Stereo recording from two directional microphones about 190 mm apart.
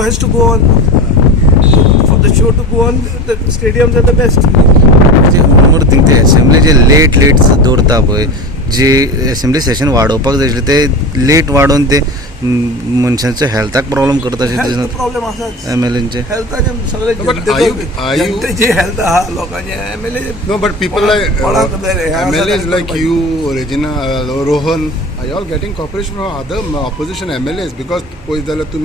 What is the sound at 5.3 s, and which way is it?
Speech, 20° right (ahead or behind).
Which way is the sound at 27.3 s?
Centre (ahead or behind).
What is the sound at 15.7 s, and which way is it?
Speech, 20° right (ahead or behind).